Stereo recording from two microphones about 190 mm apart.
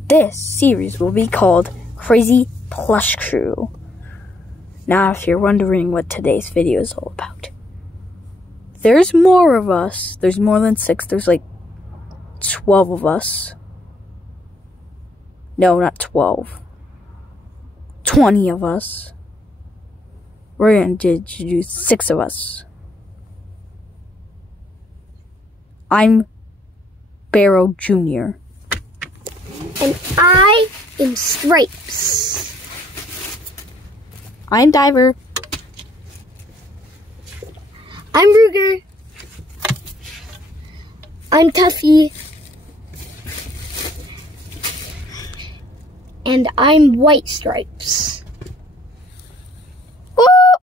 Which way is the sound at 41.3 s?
20° right (ahead or behind).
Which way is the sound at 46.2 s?
25° right (ahead or behind).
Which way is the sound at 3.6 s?
10° left (ahead or behind).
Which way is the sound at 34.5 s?
20° left (ahead or behind).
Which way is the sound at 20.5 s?
5° left (ahead or behind).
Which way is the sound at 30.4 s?
25° right (ahead or behind).